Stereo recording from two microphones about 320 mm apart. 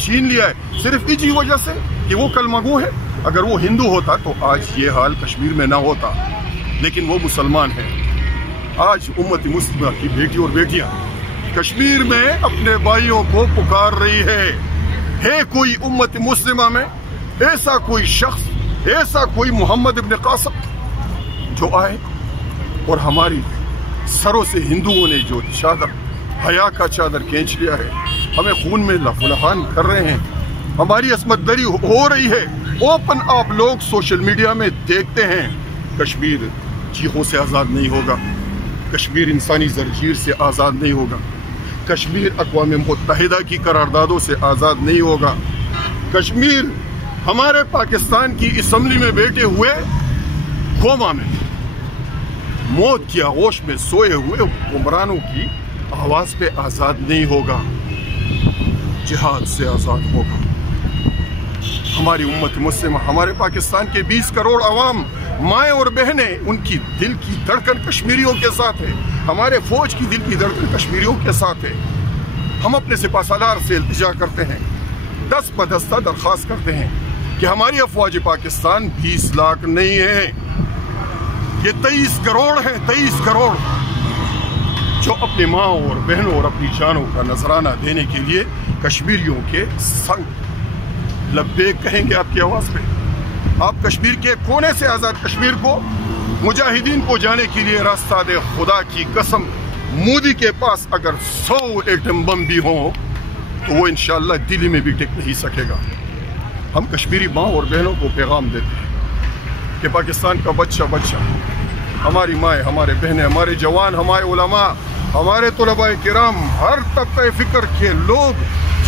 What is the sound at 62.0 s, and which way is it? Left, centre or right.
Speech, centre.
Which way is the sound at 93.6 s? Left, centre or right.
Centre.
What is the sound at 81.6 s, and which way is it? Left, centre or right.
Speech, centre.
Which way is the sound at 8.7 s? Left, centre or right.
Centre.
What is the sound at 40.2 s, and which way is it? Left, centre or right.
Speech, centre.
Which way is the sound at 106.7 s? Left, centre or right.
Centre.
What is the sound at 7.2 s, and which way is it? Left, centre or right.
Speech, centre.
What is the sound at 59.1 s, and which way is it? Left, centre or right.
Speech, centre.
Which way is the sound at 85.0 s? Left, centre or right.
Centre.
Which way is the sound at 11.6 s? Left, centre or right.
Centre.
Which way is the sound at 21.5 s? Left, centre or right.
Centre.